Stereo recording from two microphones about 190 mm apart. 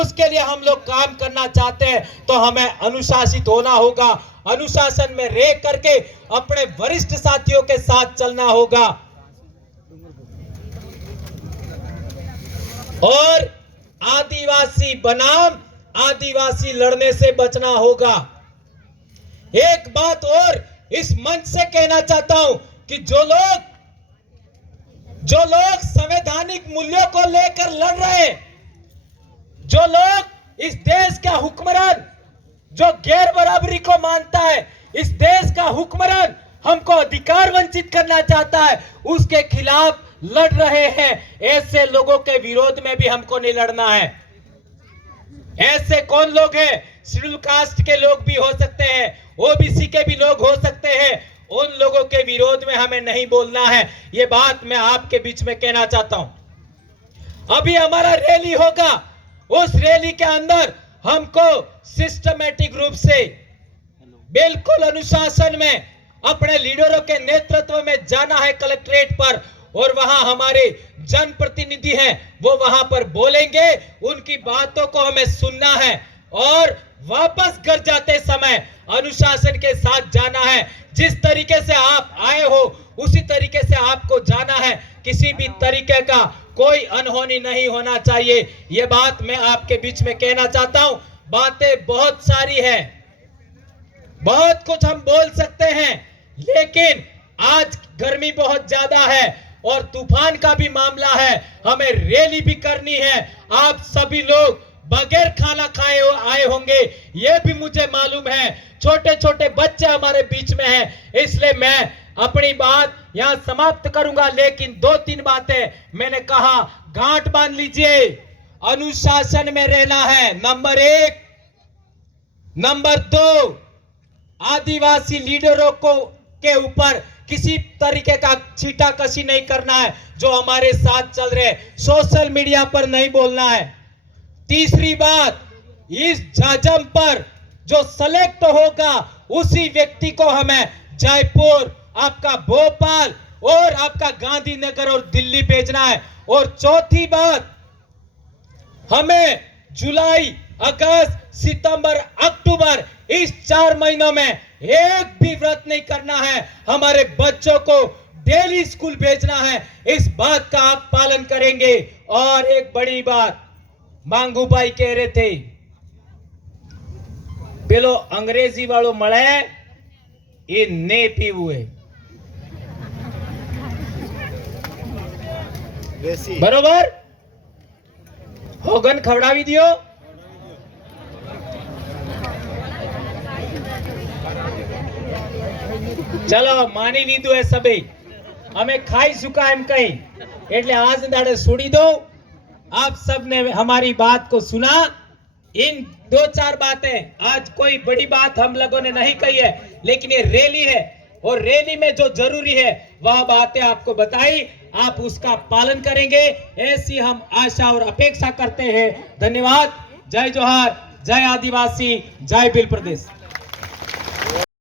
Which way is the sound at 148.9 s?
35° right (ahead or behind).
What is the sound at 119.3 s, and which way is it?
A man's voice, 35° right (ahead or behind).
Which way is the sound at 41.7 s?
30° right (ahead or behind).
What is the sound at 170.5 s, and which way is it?
A man's voice, 40° right (ahead or behind).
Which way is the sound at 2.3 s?
35° right (ahead or behind).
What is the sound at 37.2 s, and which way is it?
A man's voice, 35° right (ahead or behind).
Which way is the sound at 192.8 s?
15° left (ahead or behind).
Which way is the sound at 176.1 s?
30° right (ahead or behind).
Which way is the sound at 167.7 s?
40° right (ahead or behind).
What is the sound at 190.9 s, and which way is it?
A man's voice, 35° right (ahead or behind).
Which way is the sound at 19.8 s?
35° right (ahead or behind).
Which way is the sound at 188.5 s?
30° right (ahead or behind).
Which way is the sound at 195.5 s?
50° left (ahead or behind).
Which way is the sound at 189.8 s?
55° right (ahead or behind).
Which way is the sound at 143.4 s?
40° right (ahead or behind).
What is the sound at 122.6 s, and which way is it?
A man's voice, 35° right (ahead or behind).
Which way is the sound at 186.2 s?
40° right (ahead or behind).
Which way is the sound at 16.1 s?
35° right (ahead or behind).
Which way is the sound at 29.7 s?
35° right (ahead or behind).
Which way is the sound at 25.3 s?
35° right (ahead or behind).